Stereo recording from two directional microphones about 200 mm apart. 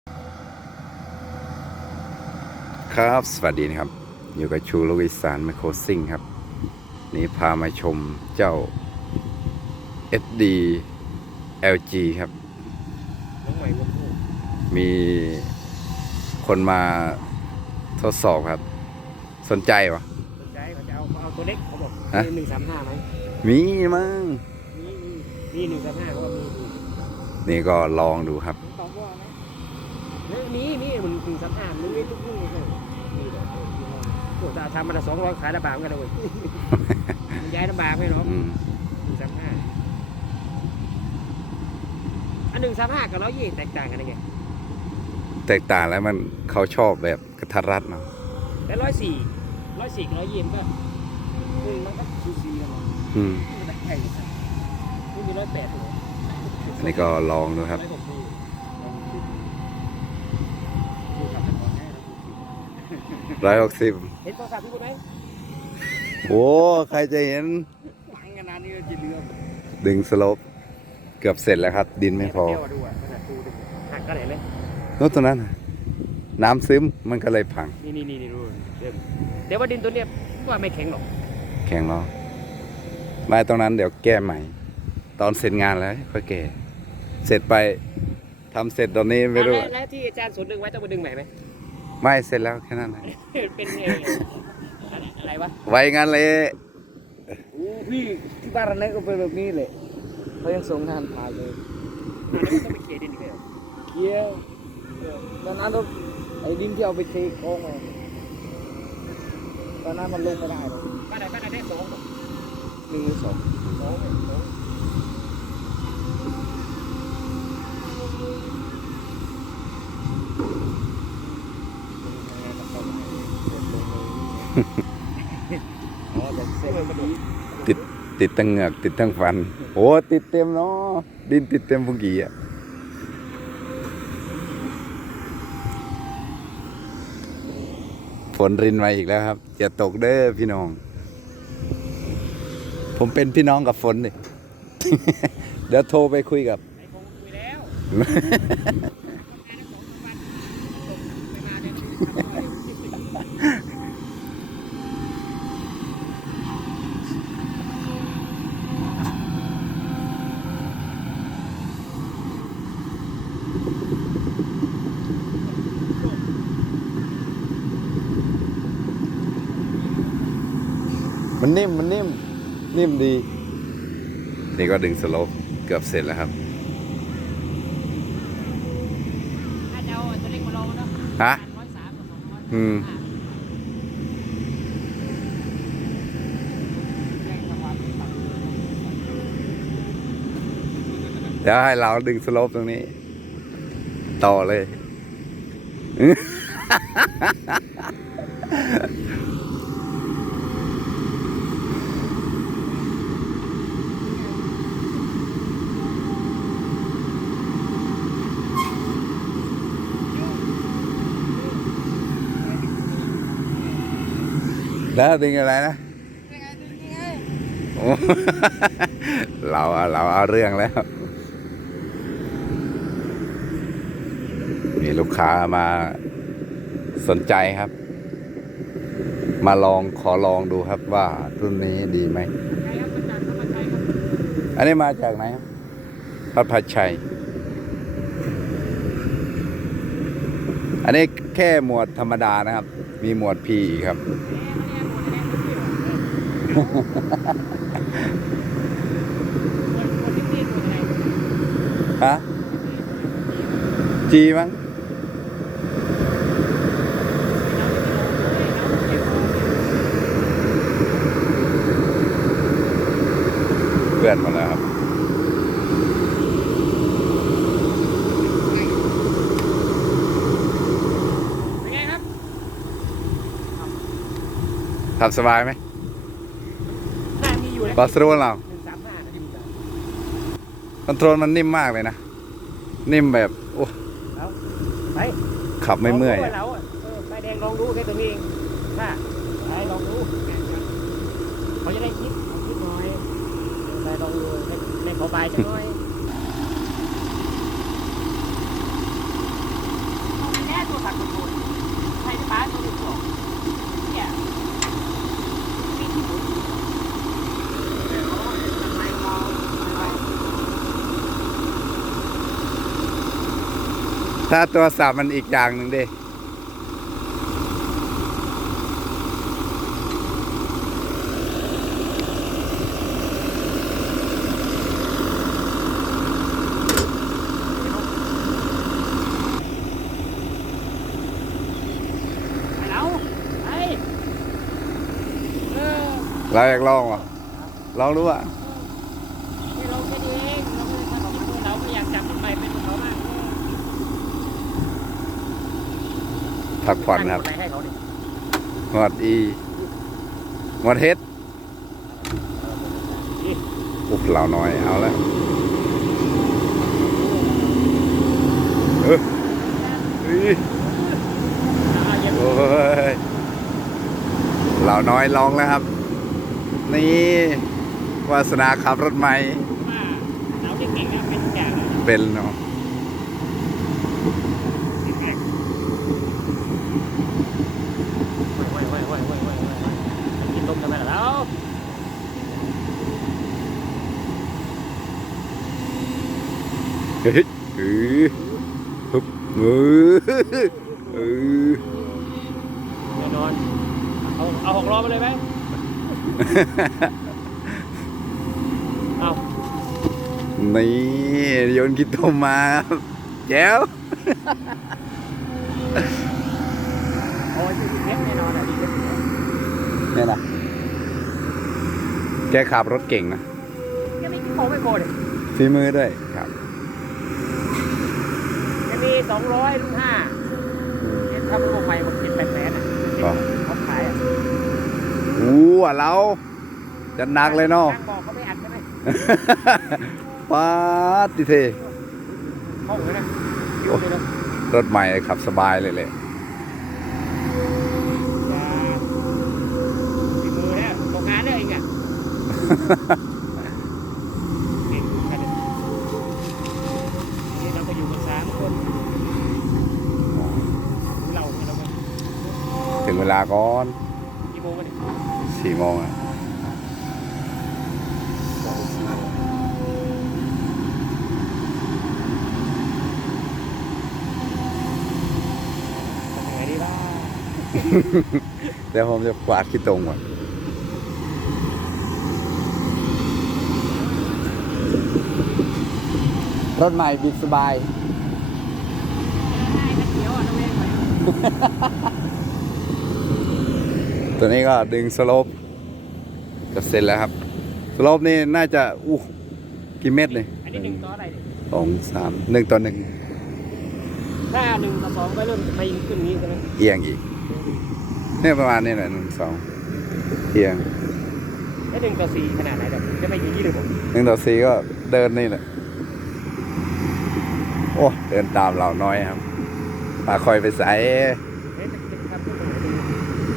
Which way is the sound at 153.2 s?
20° right (ahead or behind).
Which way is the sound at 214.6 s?
35° left (ahead or behind).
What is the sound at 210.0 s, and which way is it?
Vehicle, 5° left (ahead or behind).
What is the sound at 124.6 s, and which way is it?
Speech, centre (ahead or behind).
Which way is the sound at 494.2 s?
30° left (ahead or behind).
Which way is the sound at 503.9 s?
10° left (ahead or behind).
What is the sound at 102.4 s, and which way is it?
Speech, 15° right (ahead or behind).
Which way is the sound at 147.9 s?
20° right (ahead or behind).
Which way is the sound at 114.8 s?
5° left (ahead or behind).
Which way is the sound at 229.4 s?
10° left (ahead or behind).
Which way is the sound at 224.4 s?
Centre (ahead or behind).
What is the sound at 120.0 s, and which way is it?
Vehicle, centre (ahead or behind).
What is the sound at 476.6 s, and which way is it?
Speech, 25° right (ahead or behind).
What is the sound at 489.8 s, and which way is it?
Speech, 10° right (ahead or behind).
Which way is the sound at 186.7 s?
35° left (ahead or behind).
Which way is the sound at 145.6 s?
30° right (ahead or behind).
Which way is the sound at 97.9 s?
20° left (ahead or behind).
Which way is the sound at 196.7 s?
10° right (ahead or behind).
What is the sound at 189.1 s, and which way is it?
Vehicle, 35° left (ahead or behind).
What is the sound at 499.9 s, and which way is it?
Boat, 15° right (ahead or behind).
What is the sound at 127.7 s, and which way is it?
Speech, centre (ahead or behind).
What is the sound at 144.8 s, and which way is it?
Speech, 15° right (ahead or behind).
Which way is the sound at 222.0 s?
30° left (ahead or behind).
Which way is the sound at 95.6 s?
5° right (ahead or behind).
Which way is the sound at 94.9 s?
30° right (ahead or behind).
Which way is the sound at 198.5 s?
20° right (ahead or behind).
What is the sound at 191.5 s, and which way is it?
Speech, 10° right (ahead or behind).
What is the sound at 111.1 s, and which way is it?
Speech, 55° right (ahead or behind).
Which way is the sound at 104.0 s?
30° right (ahead or behind).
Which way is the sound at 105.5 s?
25° right (ahead or behind).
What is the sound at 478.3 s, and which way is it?
Vehicle, 5° right (ahead or behind).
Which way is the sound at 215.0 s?
25° right (ahead or behind).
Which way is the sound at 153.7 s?
5° left (ahead or behind).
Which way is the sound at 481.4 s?
25° right (ahead or behind).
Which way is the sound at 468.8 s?
20° right (ahead or behind).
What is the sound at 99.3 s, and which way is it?
Speech, 5° right (ahead or behind).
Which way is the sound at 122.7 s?
Centre (ahead or behind).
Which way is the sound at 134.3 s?
5° right (ahead or behind).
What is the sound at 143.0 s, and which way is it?
Speech, 40° right (ahead or behind).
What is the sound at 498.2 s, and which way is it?
Speech, centre (ahead or behind).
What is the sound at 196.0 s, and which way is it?
Speech, 10° right (ahead or behind).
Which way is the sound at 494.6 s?
10° left (ahead or behind).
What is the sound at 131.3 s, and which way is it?
Speech, 10° right (ahead or behind).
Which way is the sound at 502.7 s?
10° right (ahead or behind).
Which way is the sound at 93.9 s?
15° right (ahead or behind).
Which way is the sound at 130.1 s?
20° right (ahead or behind).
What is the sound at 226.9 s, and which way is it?
Speech, 5° right (ahead or behind).